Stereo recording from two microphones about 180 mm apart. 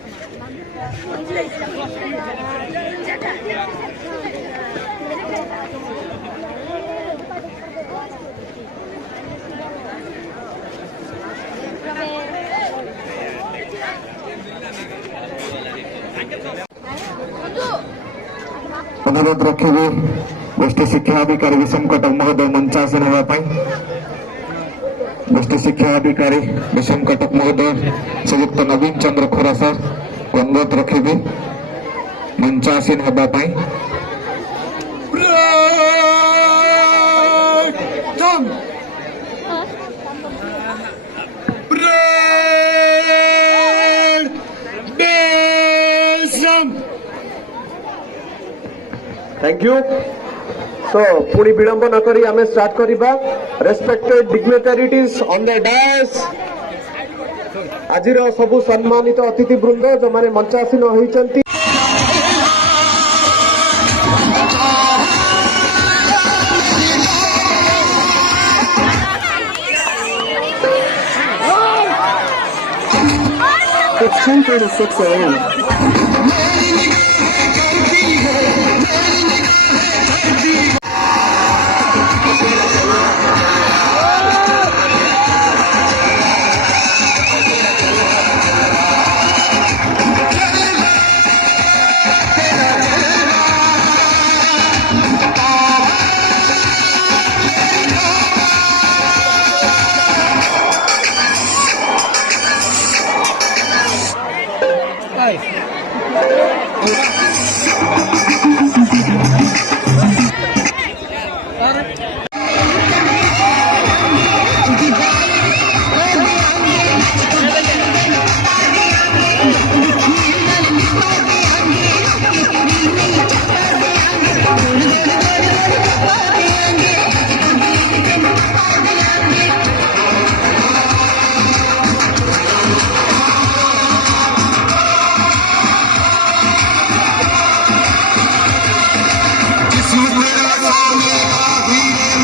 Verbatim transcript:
अनुरोध रखिबे गोष्ठी शिक्षा अधिकारी विषम कटक महोदय मंचासन होगा पाई गोष्ठी शिक्षा अधिकारी विषम कटक महोदय श्रीयुक्त नवीन चंद्र खोरा सर अनुरोध रखिबे मंचासन होगा पाई थैंक यू। सो पुणी विलंब न करी आमे स्टार्ट करिबा। Respected dignitaries on the dash आज सबु सम्मानित अतिथि वृंद जो माने मंचासीन होइचंती It's ten thirty-six a m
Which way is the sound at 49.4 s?
35° right (ahead or behind).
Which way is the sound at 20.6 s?
45° right (ahead or behind).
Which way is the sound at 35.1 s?
55° right (ahead or behind).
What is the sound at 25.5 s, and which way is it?
Speech, 50° right (ahead or behind).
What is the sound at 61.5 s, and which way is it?
Music, 35° right (ahead or behind).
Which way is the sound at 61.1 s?
50° right (ahead or behind).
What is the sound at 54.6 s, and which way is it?
A man's voice, 25° right (ahead or behind).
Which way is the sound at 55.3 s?
60° right (ahead or behind).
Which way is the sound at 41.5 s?
80° right.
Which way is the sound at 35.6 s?
60° right (ahead or behind).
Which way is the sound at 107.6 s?
45° right (ahead or behind).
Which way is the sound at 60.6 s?
25° right (ahead or behind).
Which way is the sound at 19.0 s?
20° right (ahead or behind).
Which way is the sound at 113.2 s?
45° right (ahead or behind).